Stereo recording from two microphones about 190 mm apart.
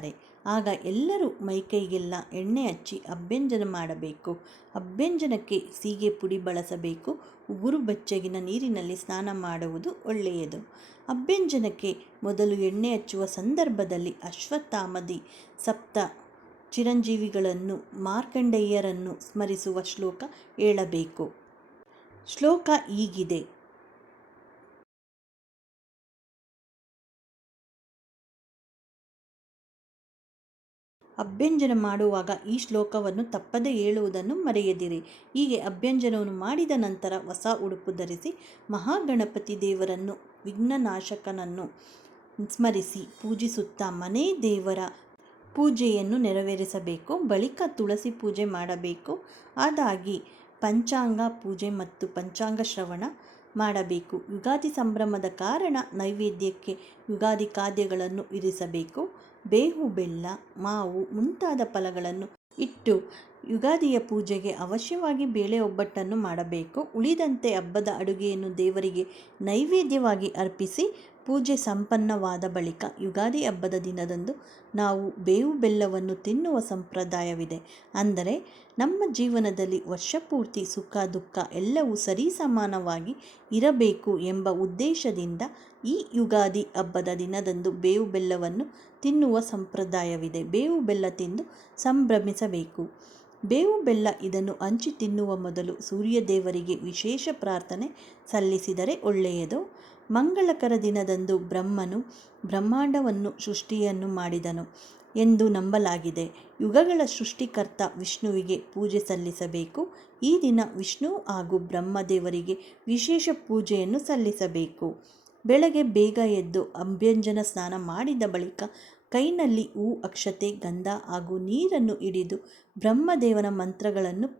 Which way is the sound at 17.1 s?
10° right (ahead or behind).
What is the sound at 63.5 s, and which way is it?
A woman's voice, 5° right (ahead or behind).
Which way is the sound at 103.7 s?
Centre (ahead or behind).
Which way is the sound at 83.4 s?
Centre (ahead or behind).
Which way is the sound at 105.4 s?
Centre (ahead or behind).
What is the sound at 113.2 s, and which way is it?
A woman's voice, 5° right (ahead or behind).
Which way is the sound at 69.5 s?
5° right (ahead or behind).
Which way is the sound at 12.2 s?
5° right (ahead or behind).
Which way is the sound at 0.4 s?
5° right (ahead or behind).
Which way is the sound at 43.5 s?
5° right (ahead or behind).